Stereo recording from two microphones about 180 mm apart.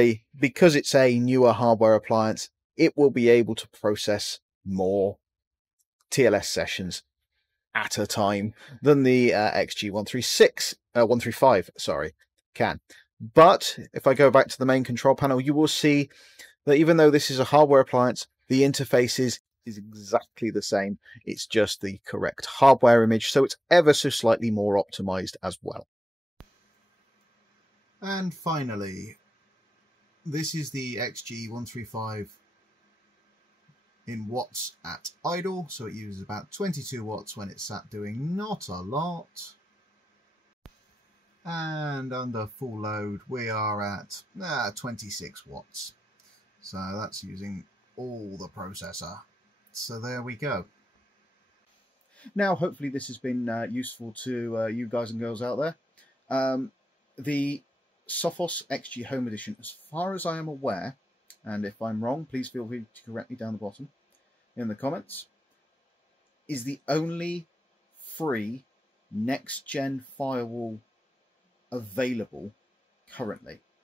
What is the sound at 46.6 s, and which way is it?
Speech, 20° right (ahead or behind).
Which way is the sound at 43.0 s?
20° right (ahead or behind).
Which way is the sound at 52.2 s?
5° left (ahead or behind).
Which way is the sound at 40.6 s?
Centre (ahead or behind).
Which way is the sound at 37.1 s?
15° right (ahead or behind).